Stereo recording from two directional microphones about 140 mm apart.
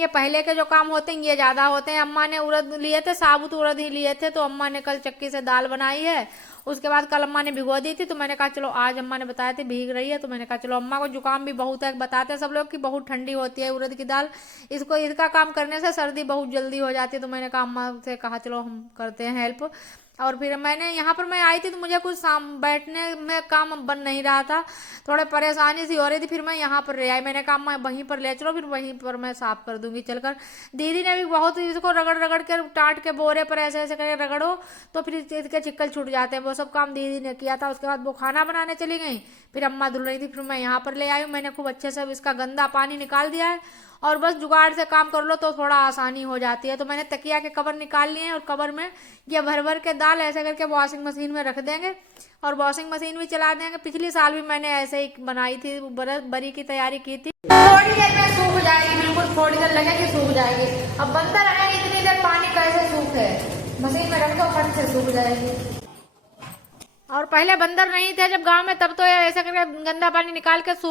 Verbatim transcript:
ये पहले के जो काम होते हैं ये ज़्यादा होते हैं। अम्मा ने उड़द लिए थे, साबुत उड़द ही लिए थे, तो अम्मा ने कल चक्की से दाल बनाई है। उसके बाद कल अम्मा ने भिगो दी थी, तो मैंने कहा चलो आज अम्मा ने बताया थे भीग रही है, तो मैंने कहा चलो अम्मा को जुकाम भी बहुत है, बताते हैं सब लोग कि बहुत ठंडी होती है उड़द की दाल, इसको इसका काम करने से सर्दी बहुत जल्दी हो जाती है। तो मैंने कहा अम्मा से कहा चलो हम करते हैं हेल्प। और फिर मैंने यहाँ पर मैं आई थी तो मुझे कुछ शाम बैठने में काम बन नहीं रहा था, थोड़े परेशानी सी हो रही थी। फिर मैं यहाँ पर ले आई, मैंने कहा मैं वहीं पर ले चलो, फिर वहीं पर मैं साफ कर दूंगी चलकर। दीदी ने भी बहुत इसको रगड़ रगड़ कर टाट के बोरे पर ऐसे ऐसे करके रगड़ो तो फिर इसके चिक्कल छूट जाते हैं, वो सब काम दीदी ने किया था। उसके बाद वो खाना बनाने चली गई, फिर अम्मा धुल रही थी, फिर मैं यहाँ पर ले आई हूँ। मैंने खूब अच्छे से इसका गंदा पानी निकाल दिया है और बस जुगाड़ से काम कर लो तो थोड़ा आसानी हो जाती है। तो मैंने तकिया के कवर निकाल लिए हैं और कवर में ये भर भर के दाल ऐसे करके वॉशिंग मशीन में रख देंगे और वॉशिंग मशीन भी चला देंगे। पिछली साल भी मैंने ऐसे ही बनाई थी, बरी की तैयारी की थी। थोड़ी देर में सूख जाएगी, बिल्कुल थोड़ी देर लगेगी सूख जाएगी। अब बनता रहे इतनी देर पानी कैसे सूखे, मशीन में रख दो फट से सूख जाएगी। और पहले बंदर नहीं थे जब गाँव में, तब तो ऐसे करके गंदा पानी निकाल के सूख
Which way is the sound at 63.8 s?
20° right (ahead or behind).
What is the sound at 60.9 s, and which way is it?
A woman's voice, 15° right (ahead or behind).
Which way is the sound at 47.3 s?
20° left (ahead or behind).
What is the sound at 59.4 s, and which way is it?
A woman's voice, 10° right (ahead or behind).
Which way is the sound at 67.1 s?
20° left (ahead or behind).